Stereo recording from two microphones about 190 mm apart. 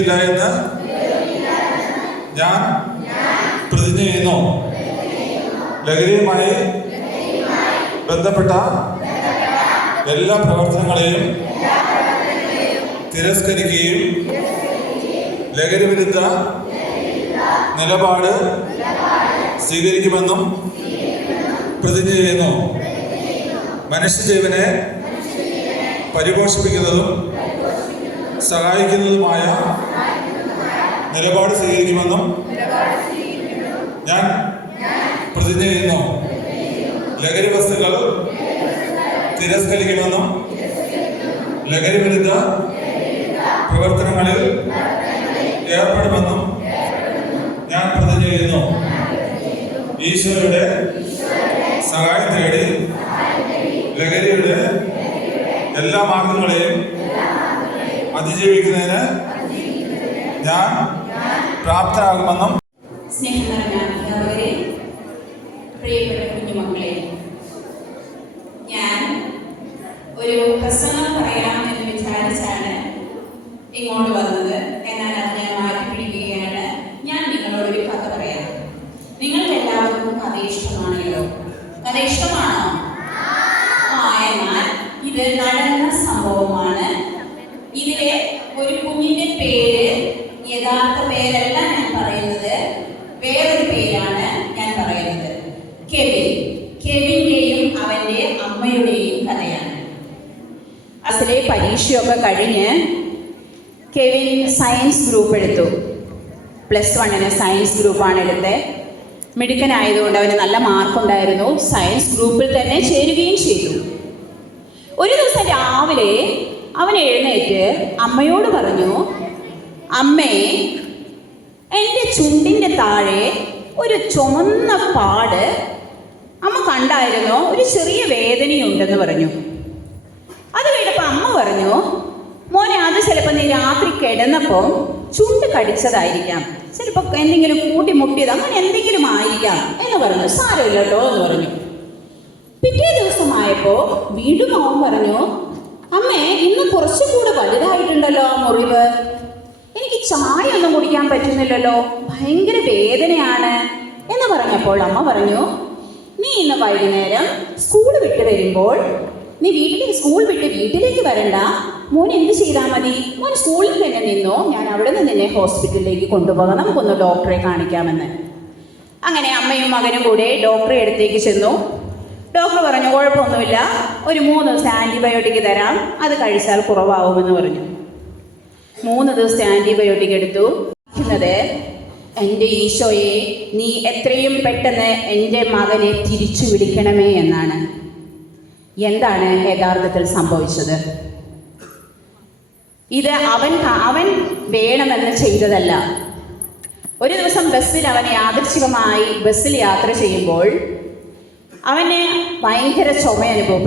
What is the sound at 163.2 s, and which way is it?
A woman's voice, 20° right (ahead or behind).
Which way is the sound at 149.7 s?
20° left (ahead or behind).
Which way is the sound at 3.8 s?
35° right (ahead or behind).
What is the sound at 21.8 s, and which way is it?
A man's voice, 60° right (ahead or behind).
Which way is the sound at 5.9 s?
10° left (ahead or behind).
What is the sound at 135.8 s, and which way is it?
A woman's voice, 10° left (ahead or behind).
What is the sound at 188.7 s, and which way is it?
A woman's voice, 15° left (ahead or behind).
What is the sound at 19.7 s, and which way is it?
A man's voice, 40° right (ahead or behind).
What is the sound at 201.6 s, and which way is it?
A woman's voice, 10° left (ahead or behind).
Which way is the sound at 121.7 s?
10° left (ahead or behind).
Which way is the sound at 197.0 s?
15° left (ahead or behind).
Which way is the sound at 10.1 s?
25° right (ahead or behind).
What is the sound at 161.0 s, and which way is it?
A woman's voice, 20° right (ahead or behind).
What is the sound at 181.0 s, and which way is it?
A man's voice, 15° left (ahead or behind).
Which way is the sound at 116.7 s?
5° right (ahead or behind).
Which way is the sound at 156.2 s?
20° right (ahead or behind).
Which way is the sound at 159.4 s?
20° right (ahead or behind).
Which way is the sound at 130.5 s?
10° left (ahead or behind).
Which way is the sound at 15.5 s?
60° right (ahead or behind).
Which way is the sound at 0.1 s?
55° right (ahead or behind).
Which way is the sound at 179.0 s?
10° left (ahead or behind).